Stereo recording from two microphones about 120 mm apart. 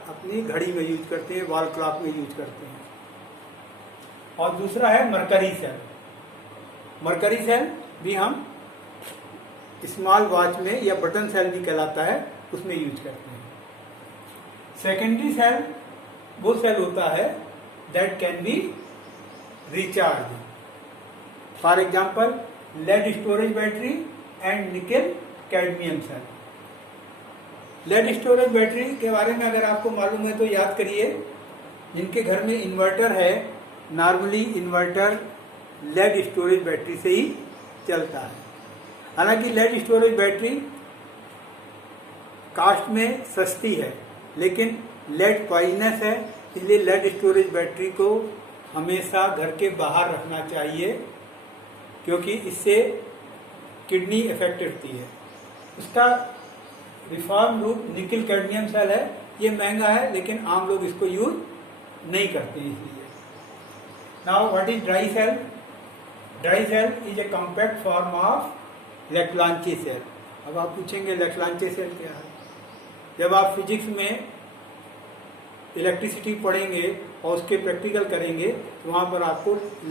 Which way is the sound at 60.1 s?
45° left (ahead or behind).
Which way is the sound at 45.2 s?
30° left (ahead or behind).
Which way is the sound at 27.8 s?
55° left (ahead or behind).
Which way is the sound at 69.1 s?
60° left (ahead or behind).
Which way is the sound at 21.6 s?
35° left (ahead or behind).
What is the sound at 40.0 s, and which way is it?
Speech, 35° left (ahead or behind).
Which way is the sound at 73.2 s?
40° left (ahead or behind).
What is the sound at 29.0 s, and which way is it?
A woman's voice, 90° left.